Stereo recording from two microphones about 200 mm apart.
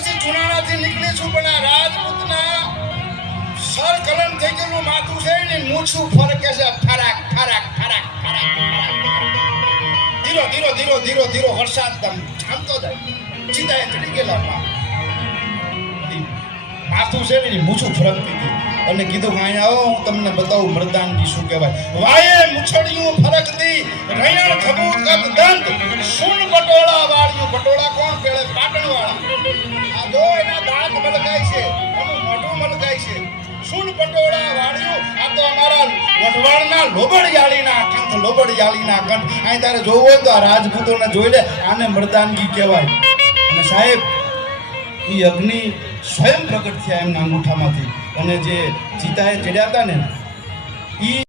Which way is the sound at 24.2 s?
70° right (ahead or behind).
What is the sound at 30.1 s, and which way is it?
Speech, 70° right (ahead or behind).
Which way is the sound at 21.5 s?
70° right (ahead or behind).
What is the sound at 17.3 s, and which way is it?
Speech, 70° right (ahead or behind).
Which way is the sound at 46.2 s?
55° right (ahead or behind).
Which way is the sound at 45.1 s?
65° right (ahead or behind).